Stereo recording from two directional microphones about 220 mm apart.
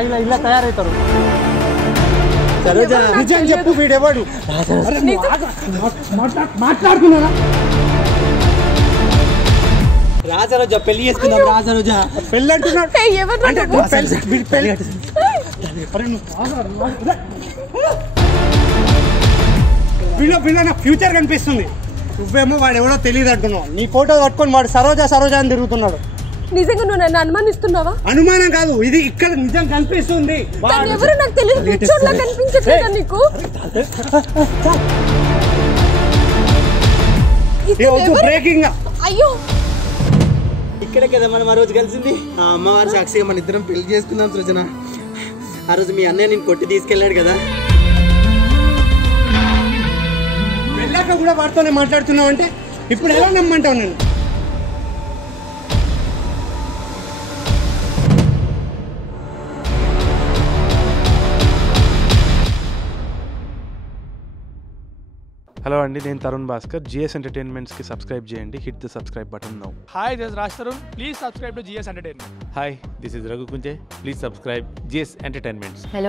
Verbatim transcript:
ఇలా ఇలా తయారవుతారు. నిజం చెప్పు వీడెవాడు మాట్లాడుకున్నారా? రాజరోజా పెళ్లి చేసుకుందాం. రాజరోజా పెళ్ళి అంటున్నాడు. వీళ్ళ వీళ్ళ నా ఫ్యూచర్ కనిపిస్తుంది. నువ్వేమో వాడు ఎవడో తెలియదు అంటున్నావు. నీ ఫోటో పట్టుకొని వాడు సరోజా సరోజా అని తిరుగుతున్నాడు. నిజంగా నువ్వు నన్ను అనుమానిస్తున్నావా? అనుమానం కాదు, ఇది ఇక్కడ నిజం కనిపిస్తుంది. ఎవరు నాకు తెలియదు, పిక్చర్లా కనిపించట్లేదా నీకు? బ్రేకింగ్. అయ్యో ఇక్కడే కదా మనం ఆ రోజు కలిసింది. ఆ అమ్మవారి సాక్షిగా మన ఇద్దరం పెళ్లి చేసుకున్నాం సృజన. ఆ రోజు మీ అన్నయ్య నేను కొట్టి తీసుకెళ్ళాడు కదా. వెళ్ళాక కూడా వాడితోనే మాట్లాడుతున్నావు అంటే ఇప్పుడు ఎలా నమ్మంటావు నేను? హలో అండి, నేను తరుణ్ భాస్కర్. జిఎస్ ఎంటర్టైన్మెంట్స్ కి సబ్స్క్రైబ్ చేయండి. Hit the subscribe button now. Hi, this is Raj Tarun. Please subscribe to GS entertainment. Hi, this is Raghu Kunje. Please subscribe GS entertainments. Hello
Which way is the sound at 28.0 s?
40° right (ahead or behind).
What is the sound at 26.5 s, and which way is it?
Speech, 5° left (ahead or behind).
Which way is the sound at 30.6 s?
15° right (ahead or behind).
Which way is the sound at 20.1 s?
40° right (ahead or behind).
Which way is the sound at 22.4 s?
50° right (ahead or behind).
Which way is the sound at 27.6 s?
15° right (ahead or behind).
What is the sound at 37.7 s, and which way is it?
A man's voice, 35° right (ahead or behind).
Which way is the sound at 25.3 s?
15° right (ahead or behind).